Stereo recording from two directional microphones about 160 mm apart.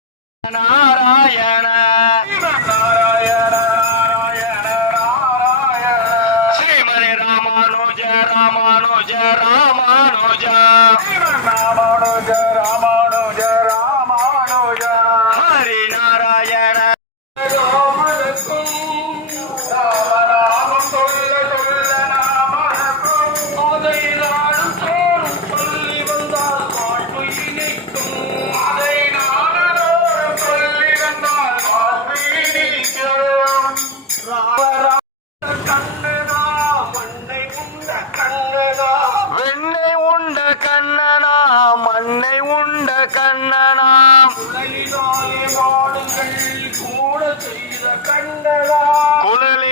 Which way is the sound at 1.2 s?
30° left (ahead or behind).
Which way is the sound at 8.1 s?
45° left (ahead or behind).